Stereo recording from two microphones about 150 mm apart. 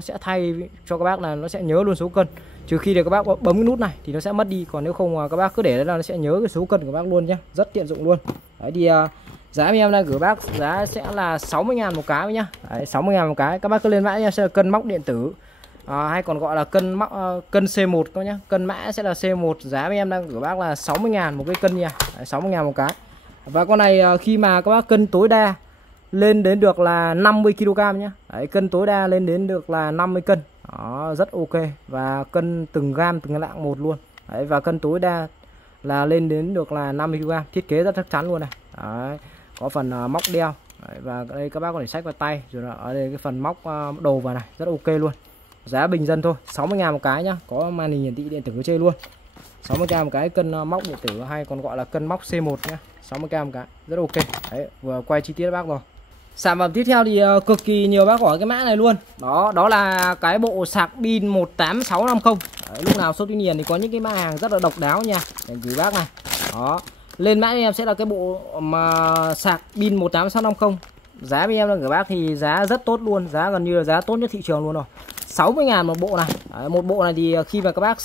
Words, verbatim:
sẽ thay cho các bác là nó sẽ nhớ luôn số cân, trừ khi là các bác bấm cái nút này thì nó sẽ mất đi, còn nếu không mà các bác cứ để đấy là nó sẽ nhớ cái số cân của bác luôn nhé, rất tiện dụng luôn. Đấy thì uh, giá em đang gửi bác giá sẽ là sáu mươi ngàn một cái nhá. Đấy, sáu mươi ngàn một cái. Các bác cứ lên mã nha, sẽ là cân móc điện tử à, hay còn gọi là cân móc uh, cân C một các nhá. Cân mã sẽ là C một, giá em đang gửi bác là sáu mươi ngàn một cái cân nha. Đấy, sáu mươi ngàn một cái. Và con này uh, khi mà các bác cân tối đa lên đến được là năm mươi ki lô gam nhá. Đấy, cân tối đa lên đến được là năm mươi cân. Đó, rất ok, và cân từng gam từng lạng một luôn. Đấy, và cân tối đa là lên đến được là năm mươi ki lô gam, thiết kế rất chắc chắn luôn này. Đấy, có phần uh, móc đeo. Đấy, và đây các bác có thể xách vào tay, rồi là ở đây cái phần móc uh, đồ vào này, rất ok luôn. Giá bình dân thôi, sáu mươi ngàn một cái nhá, có màn hình hiển thị điện tử ở trên luôn. sáu mươi ngàn một cái cân uh, móc điện tử hay còn gọi là cân móc C một nhá, sáu mươi ngàn một cái, rất ok. Đấy, vừa quay chi tiết các bác rồi. Sản phẩm tiếp theo thì uh, cực kỳ nhiều bác hỏi cái mã này luôn. Đó, đó là cái bộ sạc pin một tám sáu năm không. Đấy, lúc nào Shop Tuy Nhiên thì có những cái mã hàng rất là độc đáo nha, để gửi bác này. Đó, lên mã em sẽ là cái bộ mà sạc pin một tám sáu năm không. Giá bên em là gửi bác thì giá rất tốt luôn, giá gần như là giá tốt nhất thị trường luôn rồi. sáu mươi ngàn một bộ này. Đấy, một bộ này thì khi mà các bác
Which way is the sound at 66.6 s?
35° left (ahead or behind).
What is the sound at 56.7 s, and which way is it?
Speech, 20° right (ahead or behind).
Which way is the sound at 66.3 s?
15° left (ahead or behind).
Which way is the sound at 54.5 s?
5° left (ahead or behind).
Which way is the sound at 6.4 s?
20° right (ahead or behind).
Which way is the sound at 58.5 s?
40° right (ahead or behind).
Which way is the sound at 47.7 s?
45° right (ahead or behind).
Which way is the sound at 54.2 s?
15° left (ahead or behind).